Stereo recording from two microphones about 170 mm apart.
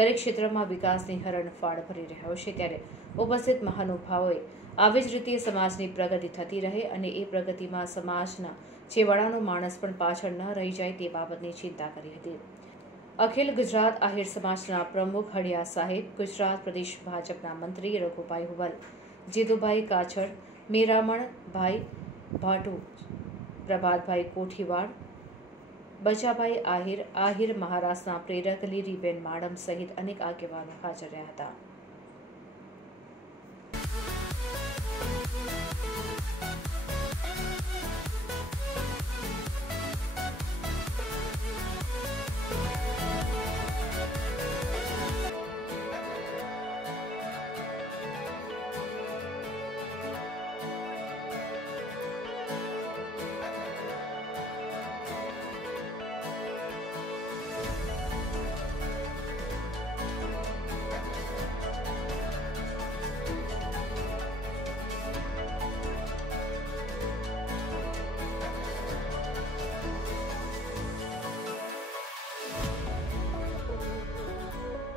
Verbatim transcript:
દરેક ક્ષેત્રમાં વિકાસની હરણફાળ ભરી રહ્યો છે, ત્યારે ઉપસ્થિત મહાનુભાવોએ આવી જ રીતે સમાજની પ્રગતિ થતી રહે અને એ પ્રગતિમાં સમાજના છેવાડાનો માણસ પણ પાછળ ન રહી જાય તે બાબતની ચિંતા કરી હતી. અખિલ ગુજરાત આહિર સમાજના પ્રમુખ હળિયા સાહેબ, ગુજરાત પ્રદેશ ભાજપના મંત્રી રઘુભાઈ હુવલ, જીતુભાઈ કાછડ, મીરામણભાઈ ભાટુ, પ્રભાતભાઈ કોઠીવાડ, બચાભાઈ આહિર, આહિર મહારાષ્ટ્રના પ્રેરક લીરીબેન માડમ સહિત અનેક આગેવાનો હાજર રહ્યા હતા.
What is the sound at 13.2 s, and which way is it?
A man's voice, 35° left (ahead or behind).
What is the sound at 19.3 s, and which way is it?
A woman's voice, 35° left (ahead or behind).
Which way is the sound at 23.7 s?
35° left (ahead or behind).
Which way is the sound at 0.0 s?
40° left (ahead or behind).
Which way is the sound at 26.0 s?
40° left (ahead or behind).